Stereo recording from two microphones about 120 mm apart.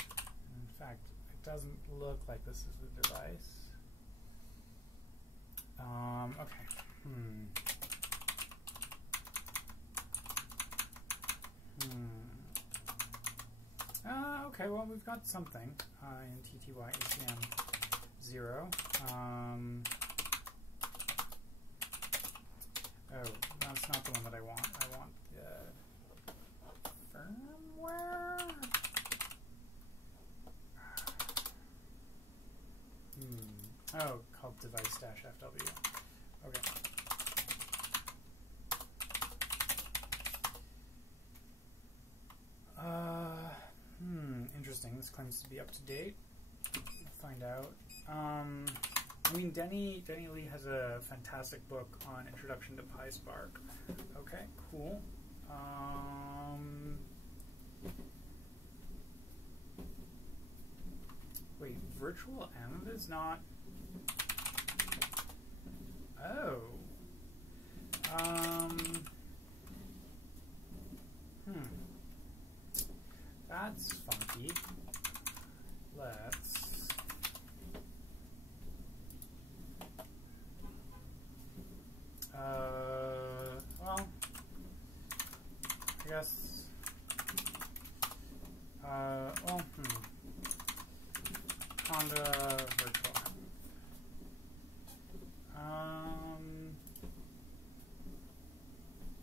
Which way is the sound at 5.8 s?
30° left (ahead or behind).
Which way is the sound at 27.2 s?
15° left (ahead or behind).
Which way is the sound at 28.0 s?
25° left (ahead or behind).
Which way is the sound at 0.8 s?
25° left (ahead or behind).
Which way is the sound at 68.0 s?
25° left (ahead or behind).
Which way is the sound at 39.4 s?
25° left (ahead or behind).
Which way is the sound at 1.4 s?
30° left (ahead or behind).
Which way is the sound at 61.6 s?
20° left (ahead or behind).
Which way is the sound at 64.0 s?
20° left (ahead or behind).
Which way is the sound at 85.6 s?
20° left (ahead or behind).